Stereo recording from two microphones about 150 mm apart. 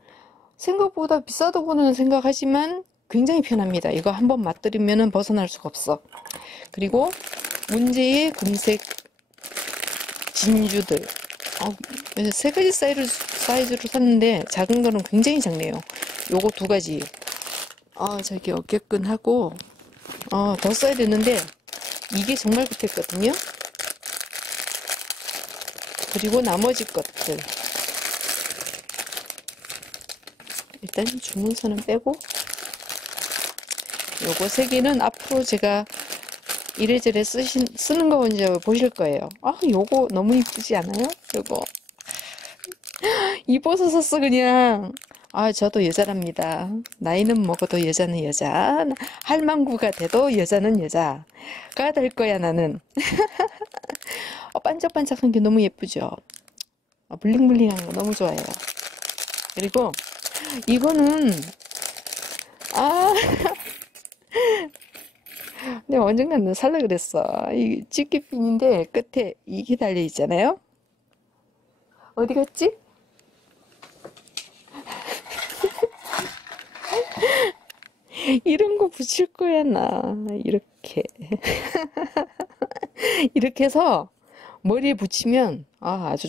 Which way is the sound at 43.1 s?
5° right (ahead or behind).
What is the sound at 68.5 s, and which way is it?
A woman's voice, centre (ahead or behind).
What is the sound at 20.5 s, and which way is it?
Speech, centre (ahead or behind).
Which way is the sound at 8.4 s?
20° left (ahead or behind).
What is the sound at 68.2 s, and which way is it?
Speech, 10° right (ahead or behind).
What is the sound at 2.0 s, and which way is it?
Speech, 5° left (ahead or behind).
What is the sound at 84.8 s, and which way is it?
Speech, 60° left (ahead or behind).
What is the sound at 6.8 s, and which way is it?
Speech, 5° right (ahead or behind).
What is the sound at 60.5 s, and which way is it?
Speech, 5° right (ahead or behind).